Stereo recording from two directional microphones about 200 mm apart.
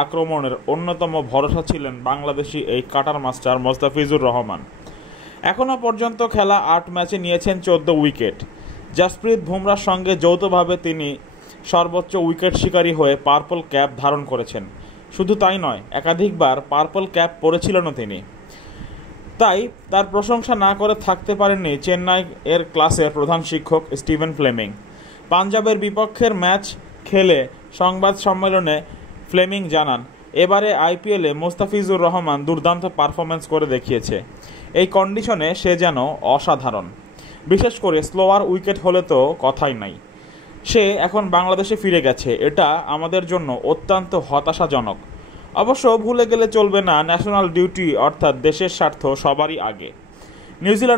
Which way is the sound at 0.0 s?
25° left (ahead or behind).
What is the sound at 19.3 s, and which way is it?
A man's voice, 30° left (ahead or behind).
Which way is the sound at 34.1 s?
35° left (ahead or behind).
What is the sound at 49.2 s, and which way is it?
A man's voice, 35° left (ahead or behind).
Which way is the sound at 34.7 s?
25° left (ahead or behind).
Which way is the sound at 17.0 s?
30° left (ahead or behind).